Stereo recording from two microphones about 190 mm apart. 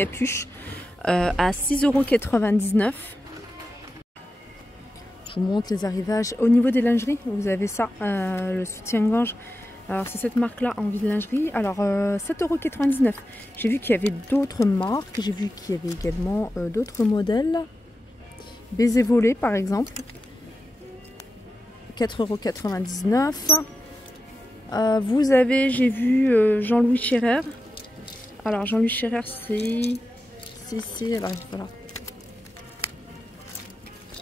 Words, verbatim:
capuche euh, à six euros quatre-vingt-dix-neuf. Je vous montre les arrivages. Au niveau des lingeries, vous avez ça, euh, le soutien-gorge. Alors c'est cette marque-là, Envie de lingerie. Alors euh, sept euros quatre-vingt-dix-neuf. J'ai vu qu'il y avait d'autres marques. J'ai vu qu'il y avait également euh, d'autres modèles. Baiser volé par exemple. quatre euros quatre-vingt-dix-neuf. Euh, vous avez, j'ai vu euh, Jean-Louis Scherer. Alors Jean-Louis Scherer, c'est... c'est... Alors il va falloir...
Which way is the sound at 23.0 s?
20° left (ahead or behind).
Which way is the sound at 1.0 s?
5° left (ahead or behind).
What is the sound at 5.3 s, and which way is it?
Speech, 20° left (ahead or behind).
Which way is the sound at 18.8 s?
15° left (ahead or behind).